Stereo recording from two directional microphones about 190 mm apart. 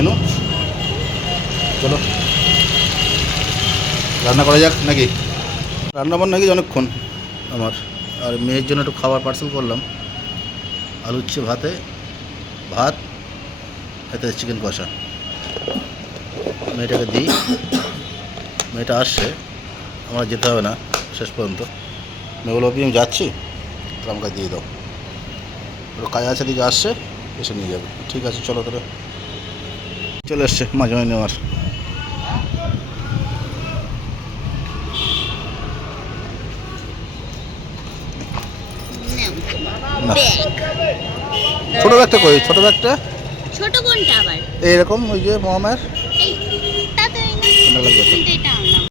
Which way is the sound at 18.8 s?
10° right (ahead or behind).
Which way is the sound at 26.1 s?
Centre (ahead or behind).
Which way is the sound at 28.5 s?
5° left (ahead or behind).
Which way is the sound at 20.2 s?
10° right (ahead or behind).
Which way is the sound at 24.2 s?
25° right (ahead or behind).